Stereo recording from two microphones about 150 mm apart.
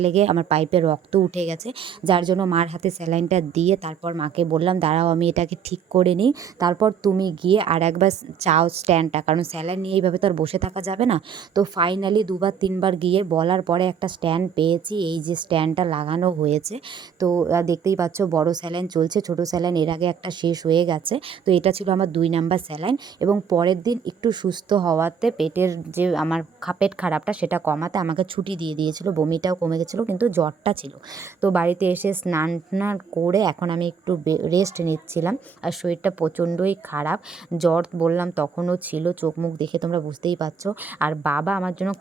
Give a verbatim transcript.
লেগে আমার পাইপে রক্ত উঠে গেছে, যার জন্য মার হাতে স্যালাইনটা দিয়ে তারপর মাকে বললাম দাঁড়াও আমি এটাকে ঠিক করে নিই, তারপর তুমি গিয়ে আর একবার চাও স্ট্যান্ডটা, কারণ স্যালাইন নিয়ে এইভাবে তো আর বসে থাকা যাবে না। তো ফাইনালি দুবার তিনবার গিয়ে বলার পরে একটা স্ট্যান্ড পেয়েছি, এই যে স্ট্যান্ডটা লাগানো হয়েছে। তো দেখতেই পাচ্ছ বড় স্যালাইন চলছে, ছোট স্যালাইন এর আগে একটা শেষ হয়ে গেছে। তো এটা ছিল আমার দুই নাম্বার স্যালাইন। এবং পরের দিন একটু সুস্থ হওয়াতে পেটের যে আমার পেট খারাপটা সেটা কমাতে আমাকে ছুটি দিয়ে দিয়েছিল, বমিটাও কমে গেছিলো কিন্তু জ্বরটা ছিল। তো বাড়িতে এসে স্নান টান করে এখন আমি একটু রেস্ট নিচ্ছিলাম, আর শরীরটা প্রচণ্ডই খারাপ, জ্বর বললাম তখনও ছিল, চোখ মুখ দেখে তোমরা বুঝতেই পারছো। আর বাবা আমার জন্য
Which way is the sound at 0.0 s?
45° right (ahead or behind).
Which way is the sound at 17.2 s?
20° right (ahead or behind).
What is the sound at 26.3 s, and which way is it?
A woman's voice, 5° right (ahead or behind).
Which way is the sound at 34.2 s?
20° right (ahead or behind).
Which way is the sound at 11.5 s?
30° right (ahead or behind).